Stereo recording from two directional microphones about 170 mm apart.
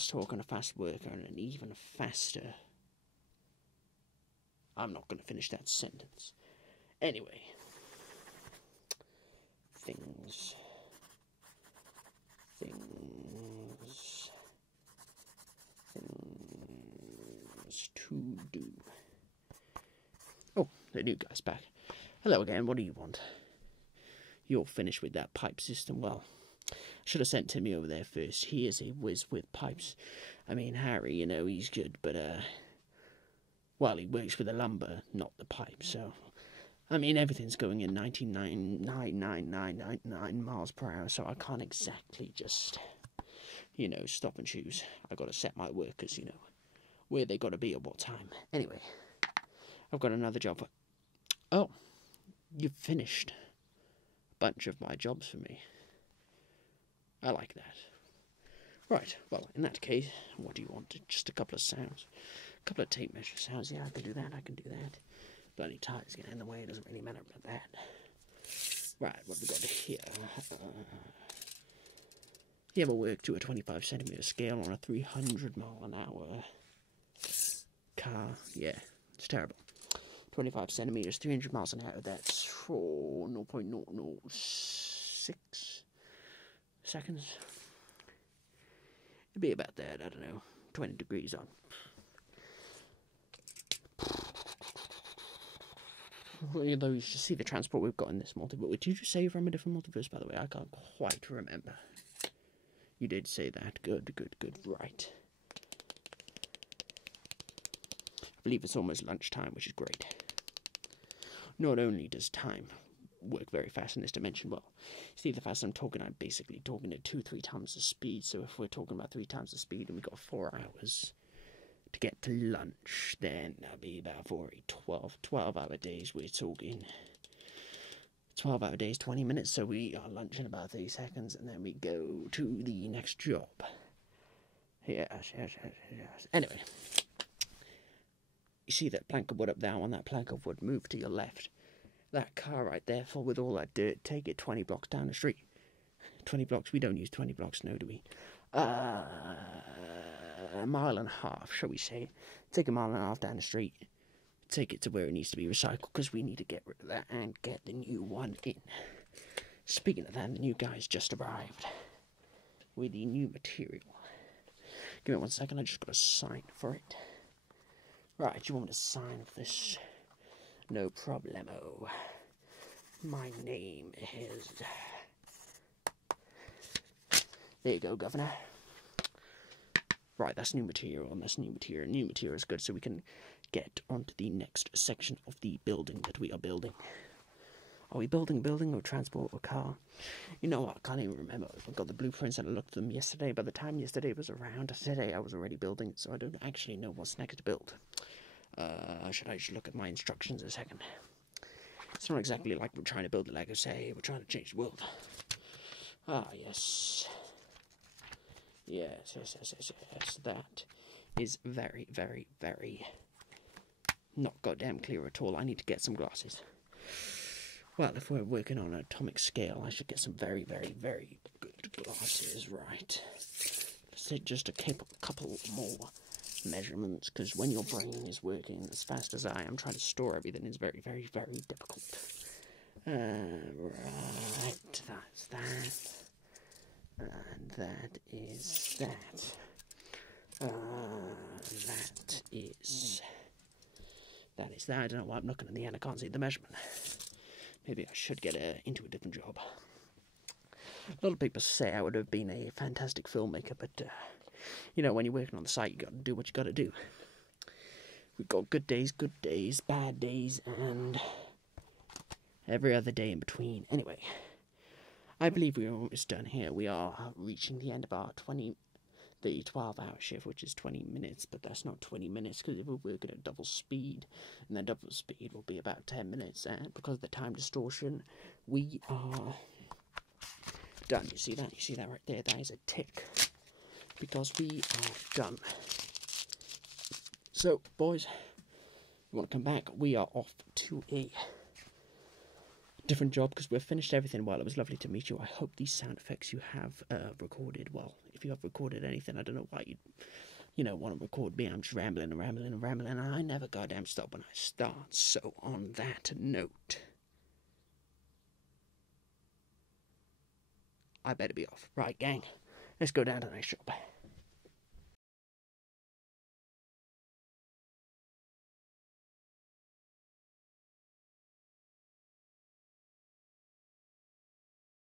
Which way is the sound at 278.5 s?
30° right (ahead or behind).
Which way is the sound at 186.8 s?
15° right (ahead or behind).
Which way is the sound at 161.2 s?
10° left (ahead or behind).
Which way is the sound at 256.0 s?
30° right (ahead or behind).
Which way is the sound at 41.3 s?
20° left (ahead or behind).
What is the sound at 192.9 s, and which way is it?
Speech, 15° right (ahead or behind).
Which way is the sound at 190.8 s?
20° right (ahead or behind).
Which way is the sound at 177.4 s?
20° left (ahead or behind).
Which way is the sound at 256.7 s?
90° right.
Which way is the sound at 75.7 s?
35° right (ahead or behind).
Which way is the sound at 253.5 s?
10° left (ahead or behind).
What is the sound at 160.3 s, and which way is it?
Speech, 40° left (ahead or behind).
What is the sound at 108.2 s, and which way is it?
Speech, 35° left (ahead or behind).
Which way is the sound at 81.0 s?
5° right (ahead or behind).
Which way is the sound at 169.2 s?
45° right (ahead or behind).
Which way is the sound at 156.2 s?
10° left (ahead or behind).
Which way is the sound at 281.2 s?
30° left (ahead or behind).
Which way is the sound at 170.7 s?
25° right (ahead or behind).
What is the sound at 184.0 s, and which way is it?
Speech, 40° right (ahead or behind).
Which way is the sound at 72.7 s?
60° right (ahead or behind).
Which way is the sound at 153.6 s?
40° right (ahead or behind).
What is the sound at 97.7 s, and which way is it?
Speech, 20° right (ahead or behind).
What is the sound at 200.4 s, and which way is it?
Speech, centre (ahead or behind).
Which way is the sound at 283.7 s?
35° left (ahead or behind).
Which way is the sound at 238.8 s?
20° right (ahead or behind).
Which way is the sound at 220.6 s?
45° right (ahead or behind).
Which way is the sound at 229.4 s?
25° left (ahead or behind).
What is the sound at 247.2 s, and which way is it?
Speech, 45° left (ahead or behind).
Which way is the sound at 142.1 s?
60° left (ahead or behind).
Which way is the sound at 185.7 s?
40° right (ahead or behind).